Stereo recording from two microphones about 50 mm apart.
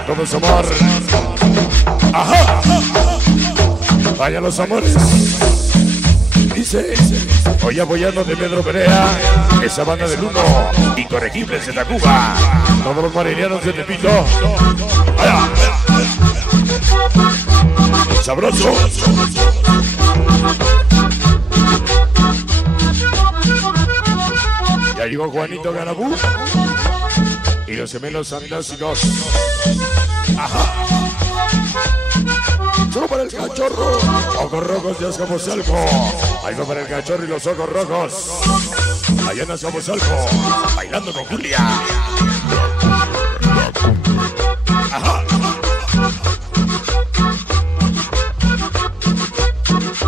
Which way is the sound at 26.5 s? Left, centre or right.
Left.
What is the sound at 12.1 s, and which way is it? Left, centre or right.
Speech, left.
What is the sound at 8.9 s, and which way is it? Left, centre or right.
Music, left.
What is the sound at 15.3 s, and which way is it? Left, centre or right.
Music, left.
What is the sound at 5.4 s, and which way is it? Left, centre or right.
Music, left.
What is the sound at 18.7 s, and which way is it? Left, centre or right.
Music, left.